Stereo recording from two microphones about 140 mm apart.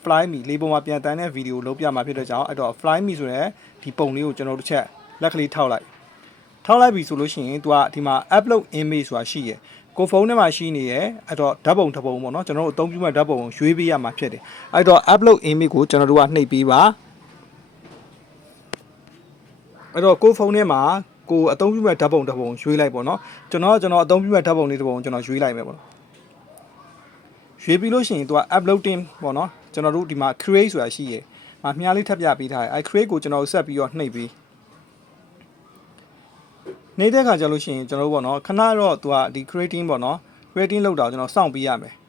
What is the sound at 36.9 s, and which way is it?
Speech, 25° left (ahead or behind).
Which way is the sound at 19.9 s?
20° left (ahead or behind).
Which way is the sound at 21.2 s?
25° left (ahead or behind).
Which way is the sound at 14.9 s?
50° left (ahead or behind).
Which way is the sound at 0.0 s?
20° left (ahead or behind).